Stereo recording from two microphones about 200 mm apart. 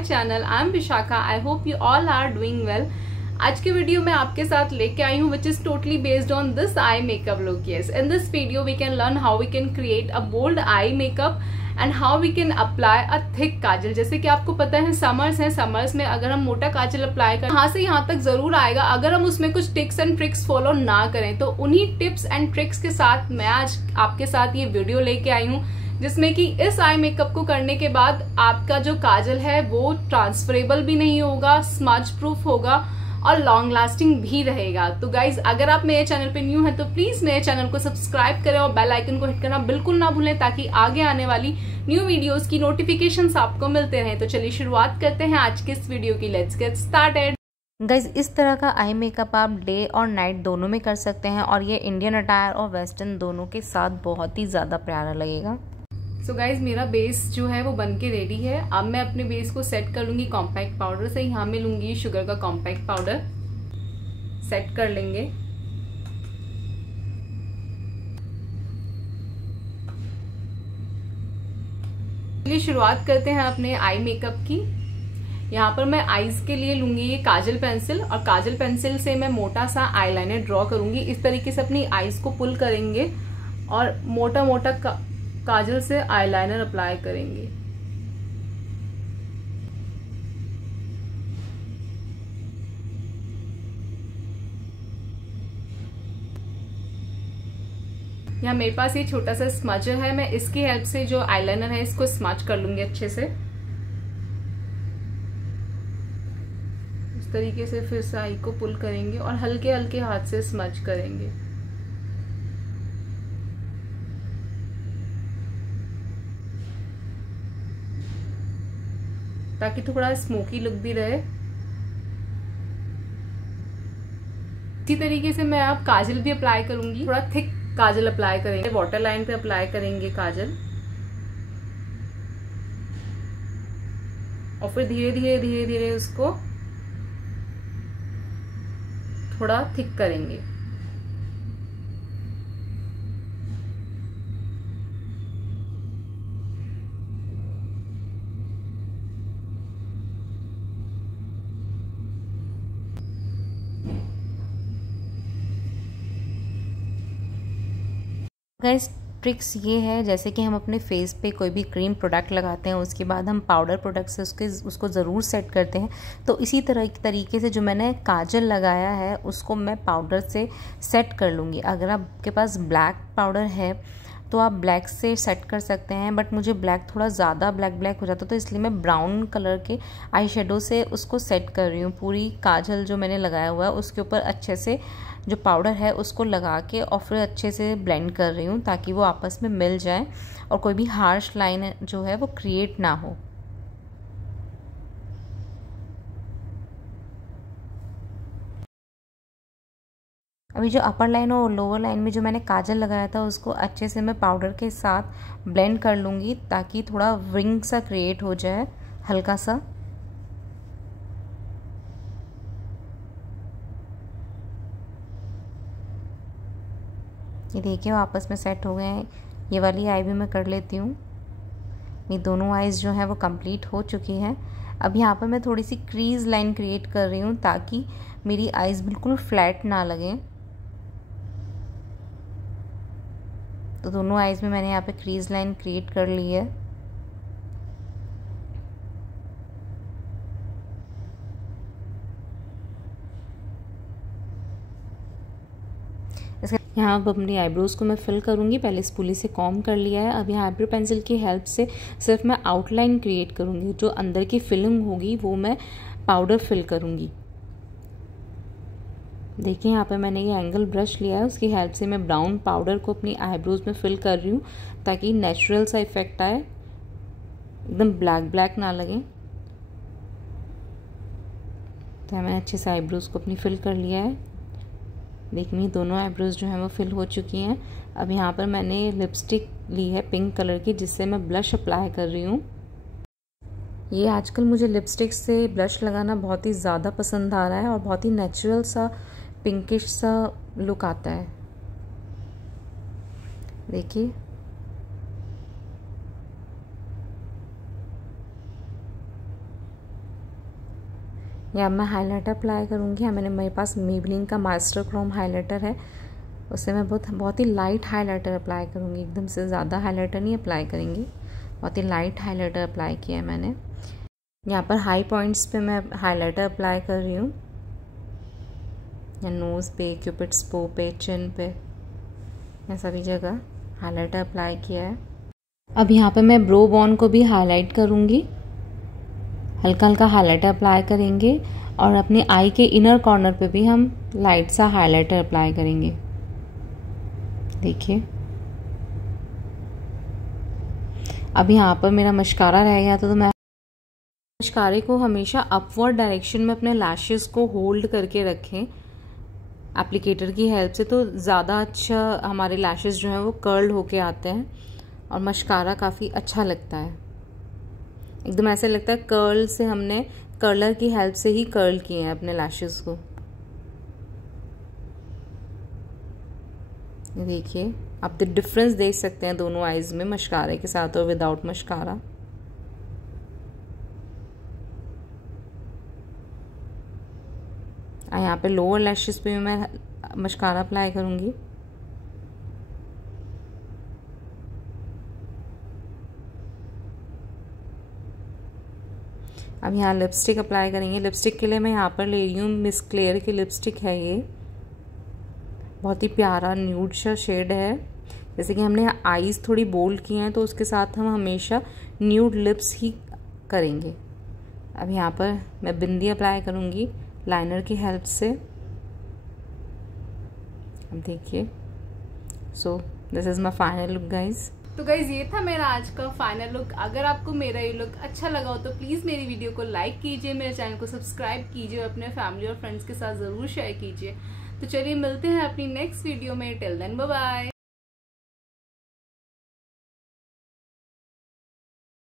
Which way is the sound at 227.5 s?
15° left (ahead or behind).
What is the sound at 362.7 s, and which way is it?
A woman's voice, 10° right (ahead or behind).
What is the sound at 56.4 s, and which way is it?
A woman's voice, 10° right (ahead or behind).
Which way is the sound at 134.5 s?
10° right (ahead or behind).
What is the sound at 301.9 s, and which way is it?
A woman's voice, 15° left (ahead or behind).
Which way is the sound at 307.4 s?
15° left (ahead or behind).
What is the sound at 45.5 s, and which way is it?
A woman's voice, 5° right (ahead or behind).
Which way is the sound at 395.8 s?
15° left (ahead or behind).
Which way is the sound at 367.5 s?
15° left (ahead or behind).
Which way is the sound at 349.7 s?
15° left (ahead or behind).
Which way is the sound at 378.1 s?
15° left (ahead or behind).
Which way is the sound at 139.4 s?
10° right (ahead or behind).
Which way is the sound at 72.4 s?
10° right (ahead or behind).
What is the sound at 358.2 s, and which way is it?
A woman's voice, 15° left (ahead or behind).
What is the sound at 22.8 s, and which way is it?
A woman's voice, 5° right (ahead or behind).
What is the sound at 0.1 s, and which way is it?
A woman's voice, 5° right (ahead or behind).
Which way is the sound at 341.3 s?
20° left (ahead or behind).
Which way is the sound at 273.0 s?
10° left (ahead or behind).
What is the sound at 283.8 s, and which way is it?
A woman's voice, 15° left (ahead or behind).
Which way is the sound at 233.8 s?
15° left (ahead or behind).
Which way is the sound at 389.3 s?
15° left (ahead or behind).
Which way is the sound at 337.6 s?
20° left (ahead or behind).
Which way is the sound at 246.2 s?
15° left (ahead or behind).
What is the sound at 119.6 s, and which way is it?
A woman's voice, 5° right (ahead or behind).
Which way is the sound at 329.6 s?
20° left (ahead or behind).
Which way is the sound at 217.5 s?
15° left (ahead or behind).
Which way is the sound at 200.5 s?
15° left (ahead or behind).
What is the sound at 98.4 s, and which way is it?
A woman's voice, 10° right (ahead or behind).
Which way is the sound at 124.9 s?
10° right (ahead or behind).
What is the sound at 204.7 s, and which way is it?
A woman's voice, 15° left (ahead or behind).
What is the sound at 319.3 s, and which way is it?
A woman's voice, 5° left (ahead or behind).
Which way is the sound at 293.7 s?
15° left (ahead or behind).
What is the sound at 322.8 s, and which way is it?
A woman's voice, 10° left (ahead or behind).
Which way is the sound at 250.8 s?
20° right (ahead or behind).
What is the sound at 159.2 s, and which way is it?
A woman's voice, 20° left (ahead or behind).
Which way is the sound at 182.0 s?
20° left (ahead or behind).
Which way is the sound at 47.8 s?
15° left (ahead or behind).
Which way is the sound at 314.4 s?
15° left (ahead or behind).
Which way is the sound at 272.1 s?
10° left (ahead or behind).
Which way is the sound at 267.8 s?
10° left (ahead or behind).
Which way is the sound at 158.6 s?
25° left (ahead or behind).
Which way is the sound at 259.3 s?
10° left (ahead or behind).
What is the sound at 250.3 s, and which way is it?
A woman's voice, 10° left (ahead or behind).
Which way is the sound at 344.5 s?
15° left (ahead or behind).